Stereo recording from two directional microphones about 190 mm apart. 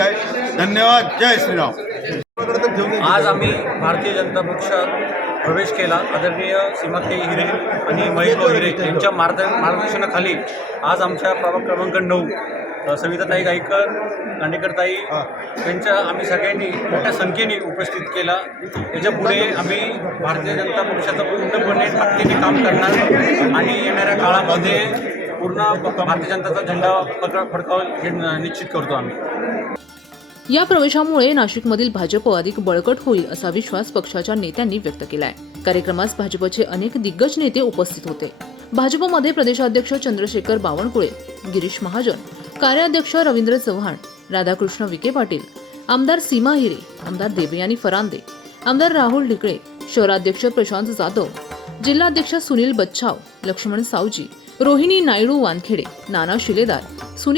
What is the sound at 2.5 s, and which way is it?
Speech, 15° right (ahead or behind).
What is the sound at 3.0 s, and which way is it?
A man's voice, 5° left (ahead or behind).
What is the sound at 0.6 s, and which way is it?
A man's voice, centre (ahead or behind).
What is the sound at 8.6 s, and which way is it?
A man's voice, 5° left (ahead or behind).